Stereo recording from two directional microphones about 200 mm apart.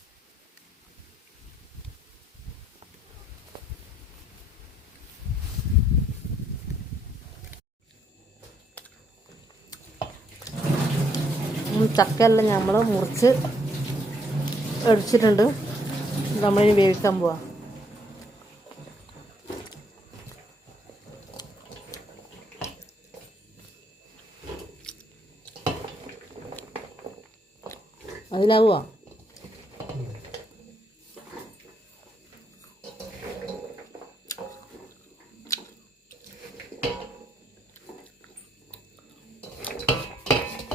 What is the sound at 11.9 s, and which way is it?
A woman's voice, 15° left (ahead or behind).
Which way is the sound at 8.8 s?
5° left (ahead or behind).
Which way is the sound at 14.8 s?
20° left (ahead or behind).